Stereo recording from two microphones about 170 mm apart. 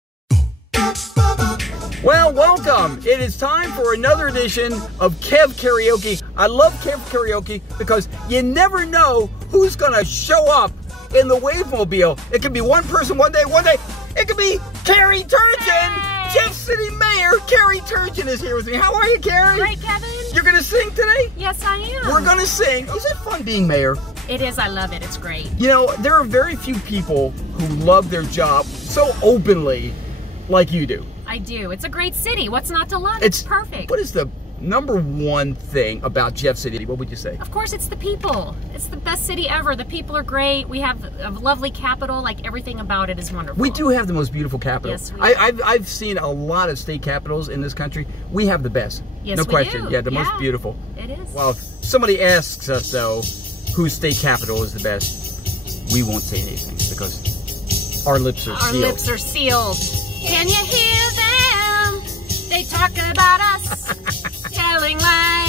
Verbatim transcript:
Well, welcome. It is time for another edition of Kev Karaoke. I love Kev Karaoke because you never know who's going to show up in the Wavemobile. It could be one person one day, one day. It could be Carrie Turgeon. Jeff City Mayor Carrie Turgeon is here with me. How are you, Carrie? Great, Kevin. You're going to sing today? Yes, I am. We're going to sing. Is it fun being mayor? It is. I love it. It's great. You know, there are very few people who love their job so openly like you do. I do. It's a great city. What's not to love? It's, it's perfect. What is the number one thing about Jeff City? What would you say? Of course, it's the people. It's the best city ever. The people are great. We have a lovely capital. Like, everything about it is wonderful. We do have the most beautiful capital. Yes, we I, I've, I've seen a lot of state capitals in this country. We have the best. Yes, no we question. Do. Yeah, the yeah, most beautiful. It is. Well, if somebody asks us, though, whose state capital is the best, we won't say anything because our lips are our sealed. Our lips are sealed. Can you hear them? They talk about us, telling lies.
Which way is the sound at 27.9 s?
20° left (ahead or behind).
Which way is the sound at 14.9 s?
25° left (ahead or behind).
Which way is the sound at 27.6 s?
Centre (ahead or behind).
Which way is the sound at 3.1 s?
15° left (ahead or behind).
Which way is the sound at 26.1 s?
20° left (ahead or behind).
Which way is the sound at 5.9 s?
Centre (ahead or behind).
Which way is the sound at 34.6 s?
20° left (ahead or behind).